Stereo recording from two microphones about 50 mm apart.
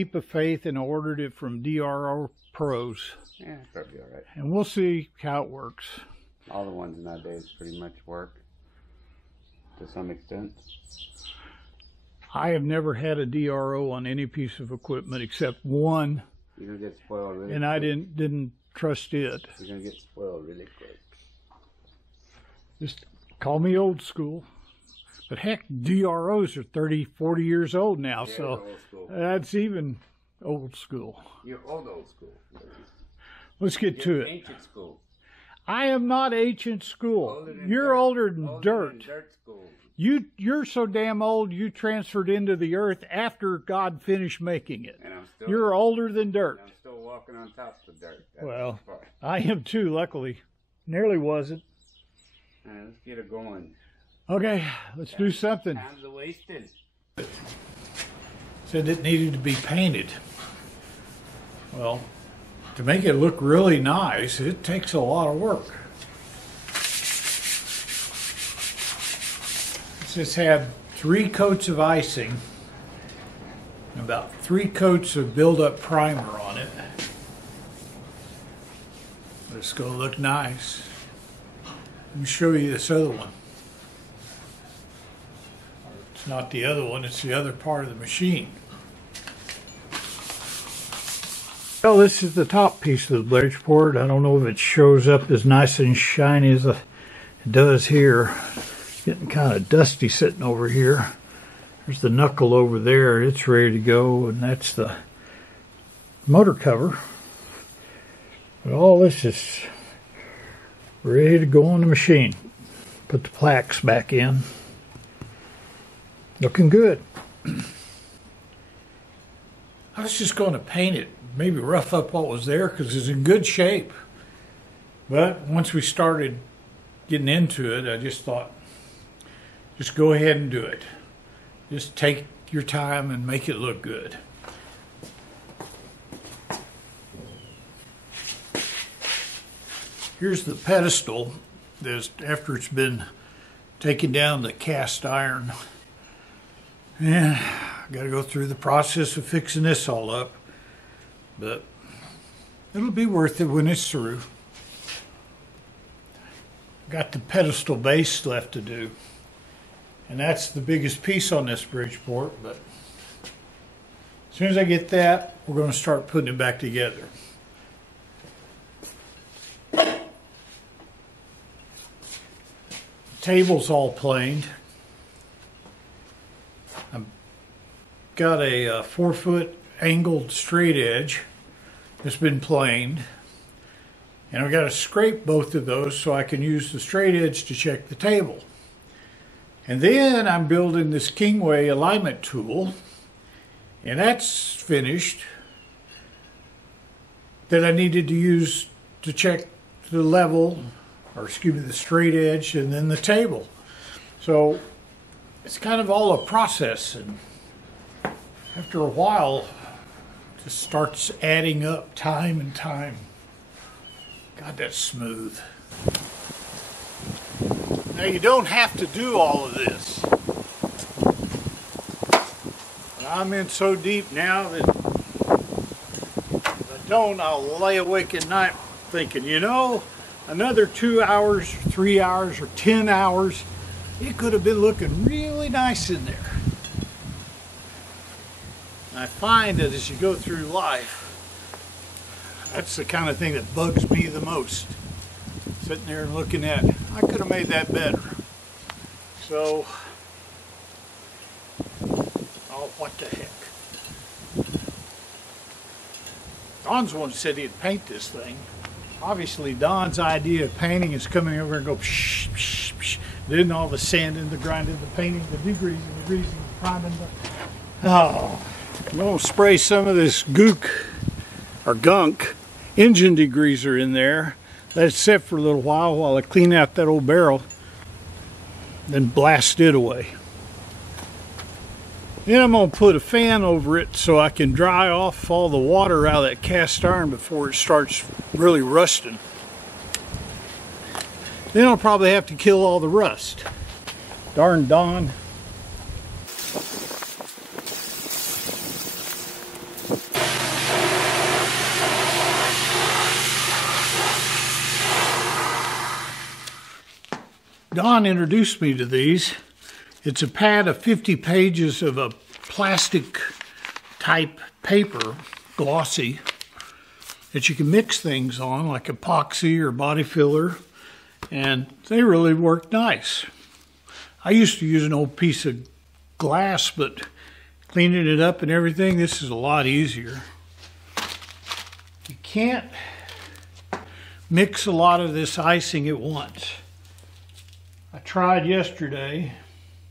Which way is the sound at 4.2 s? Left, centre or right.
Centre.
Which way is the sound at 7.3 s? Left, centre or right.
Right.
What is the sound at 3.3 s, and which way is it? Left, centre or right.
Speech, right.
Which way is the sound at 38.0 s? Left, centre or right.
Left.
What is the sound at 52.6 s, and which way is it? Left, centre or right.
Speech, right.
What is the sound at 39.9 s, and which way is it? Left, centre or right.
Speech, left.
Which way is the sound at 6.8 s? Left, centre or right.
Right.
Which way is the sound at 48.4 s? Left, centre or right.
Centre.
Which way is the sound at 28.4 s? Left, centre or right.
Left.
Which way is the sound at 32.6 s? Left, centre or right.
Centre.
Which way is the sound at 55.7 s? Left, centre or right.
Right.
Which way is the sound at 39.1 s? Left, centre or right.
Right.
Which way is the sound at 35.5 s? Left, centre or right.
Centre.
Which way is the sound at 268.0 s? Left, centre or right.
Left.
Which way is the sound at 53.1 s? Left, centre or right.
Right.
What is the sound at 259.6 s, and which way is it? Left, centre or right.
Speech, centre.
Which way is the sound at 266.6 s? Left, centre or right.
Centre.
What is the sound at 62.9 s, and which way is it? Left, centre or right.
Speech, right.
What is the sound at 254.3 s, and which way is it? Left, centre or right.
Rustling leaves, right.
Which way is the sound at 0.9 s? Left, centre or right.
Left.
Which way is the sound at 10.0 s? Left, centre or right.
Right.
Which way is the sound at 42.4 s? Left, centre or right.
Centre.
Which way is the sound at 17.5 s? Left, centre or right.
Centre.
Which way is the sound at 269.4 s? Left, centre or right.
Centre.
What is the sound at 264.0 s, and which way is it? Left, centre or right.
Speech, centre.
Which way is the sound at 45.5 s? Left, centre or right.
Centre.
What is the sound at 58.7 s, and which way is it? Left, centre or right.
Speech, centre.